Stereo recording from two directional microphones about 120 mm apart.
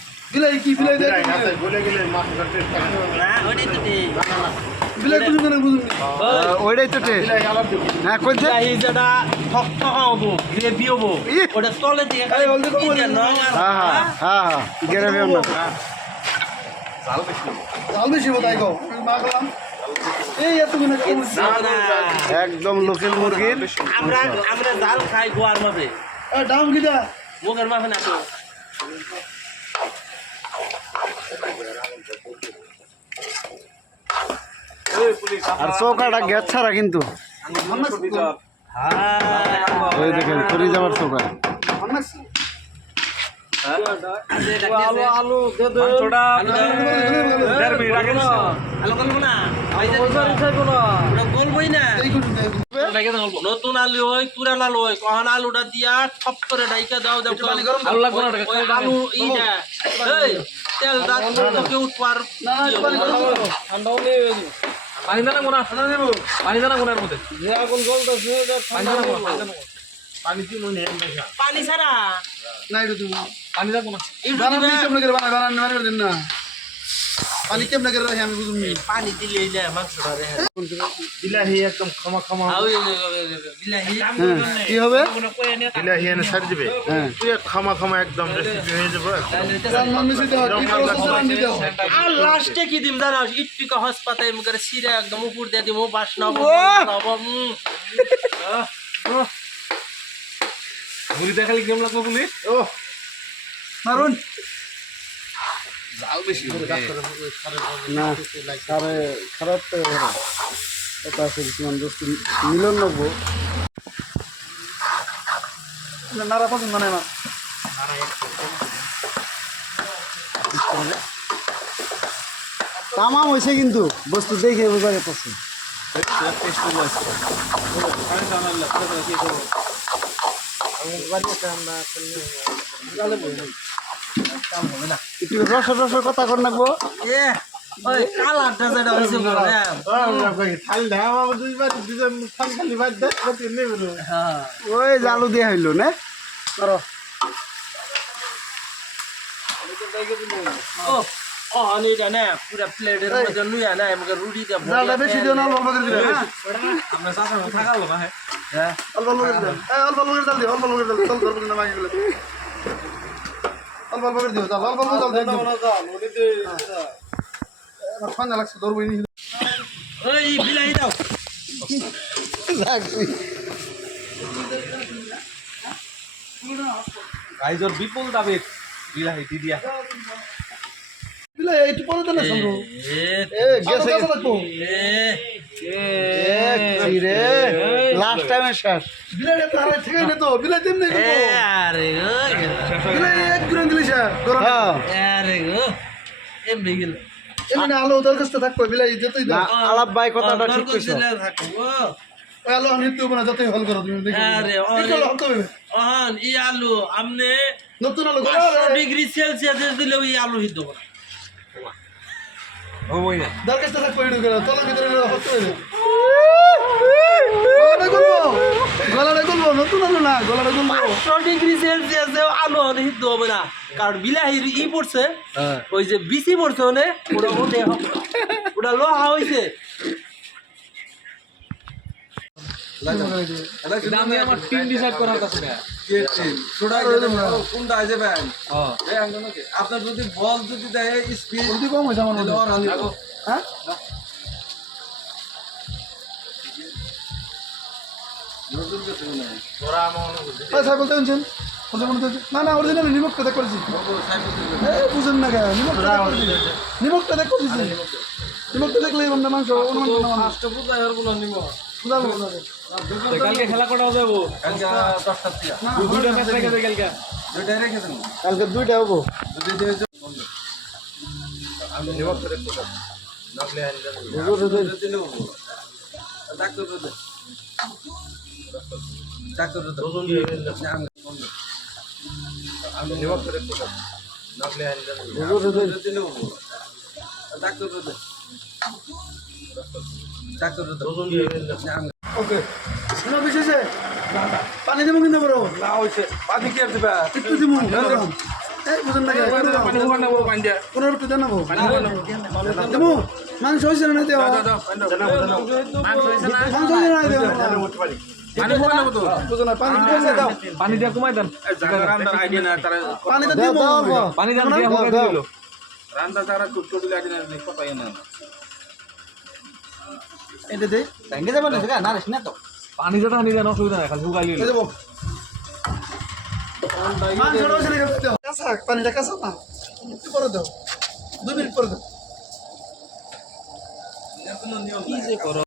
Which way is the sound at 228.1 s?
35° left (ahead or behind).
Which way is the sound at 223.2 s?
30° left (ahead or behind).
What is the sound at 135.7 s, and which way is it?
Speech, 30° left (ahead or behind).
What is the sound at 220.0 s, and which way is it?
Vehicle, 25° left (ahead or behind).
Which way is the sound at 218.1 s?
25° left (ahead or behind).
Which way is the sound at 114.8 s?
25° left (ahead or behind).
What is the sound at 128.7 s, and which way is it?
Ratchet, 20° left (ahead or behind).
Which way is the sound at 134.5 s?
45° left (ahead or behind).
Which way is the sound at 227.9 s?
20° left (ahead or behind).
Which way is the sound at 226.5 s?
35° left (ahead or behind).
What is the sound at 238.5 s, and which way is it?
Stir, 90° right.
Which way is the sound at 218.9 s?
10° left (ahead or behind).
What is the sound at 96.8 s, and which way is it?
Stir, 20° left (ahead or behind).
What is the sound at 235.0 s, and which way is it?
Speech, 70° right (ahead or behind).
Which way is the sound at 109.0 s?
25° left (ahead or behind).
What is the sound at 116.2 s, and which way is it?
Frying, centre (ahead or behind).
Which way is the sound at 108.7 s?
15° left (ahead or behind).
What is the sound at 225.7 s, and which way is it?
Speech, 50° left (ahead or behind).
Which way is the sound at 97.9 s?
15° left (ahead or behind).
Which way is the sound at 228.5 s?
25° left (ahead or behind).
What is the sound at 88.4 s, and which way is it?
Speech, centre (ahead or behind).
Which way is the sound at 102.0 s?
40° left (ahead or behind).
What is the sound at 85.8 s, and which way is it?
Speech, 15° left (ahead or behind).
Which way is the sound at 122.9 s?
35° left (ahead or behind).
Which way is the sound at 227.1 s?
15° left (ahead or behind).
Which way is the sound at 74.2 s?
25° left (ahead or behind).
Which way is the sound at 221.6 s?
25° left (ahead or behind).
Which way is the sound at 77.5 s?
Centre (ahead or behind).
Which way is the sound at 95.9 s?
20° left (ahead or behind).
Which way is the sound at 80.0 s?
20° right (ahead or behind).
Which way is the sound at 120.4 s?
30° left (ahead or behind).